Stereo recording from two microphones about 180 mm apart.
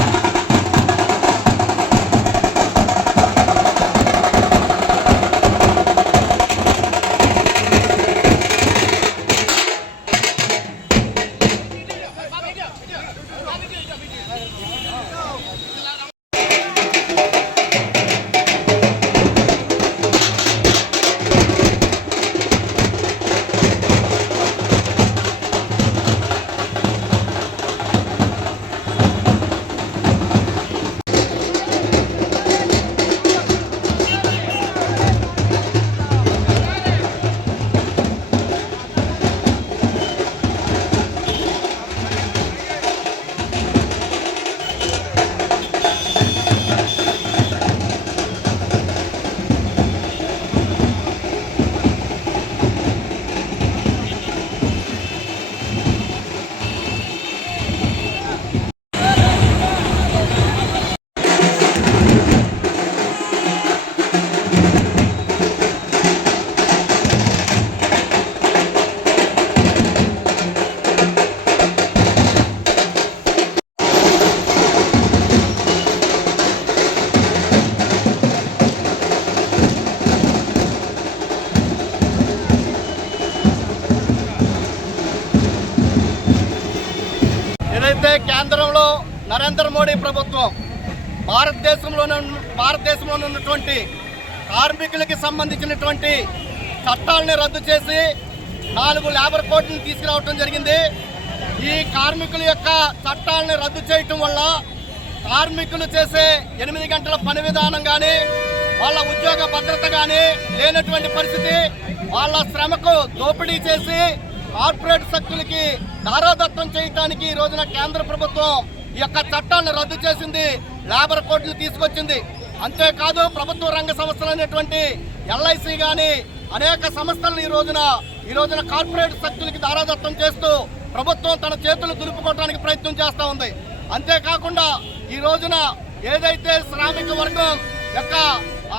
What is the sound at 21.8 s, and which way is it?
Music, 55° right (ahead or behind).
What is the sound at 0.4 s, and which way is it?
Music, 20° right (ahead or behind).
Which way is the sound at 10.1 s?
55° right (ahead or behind).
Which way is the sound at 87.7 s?
5° right (ahead or behind).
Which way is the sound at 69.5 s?
55° left (ahead or behind).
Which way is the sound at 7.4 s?
60° right (ahead or behind).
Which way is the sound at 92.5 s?
5° right (ahead or behind).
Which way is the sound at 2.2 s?
15° right (ahead or behind).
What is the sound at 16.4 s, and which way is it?
Music, 45° right (ahead or behind).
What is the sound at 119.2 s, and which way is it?
A man's voice, 5° right (ahead or behind).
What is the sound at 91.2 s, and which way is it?
A man's voice, 5° right (ahead or behind).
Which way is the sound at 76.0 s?
55° left (ahead or behind).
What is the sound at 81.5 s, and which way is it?
Music, 55° left (ahead or behind).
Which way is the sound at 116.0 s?
5° right (ahead or behind).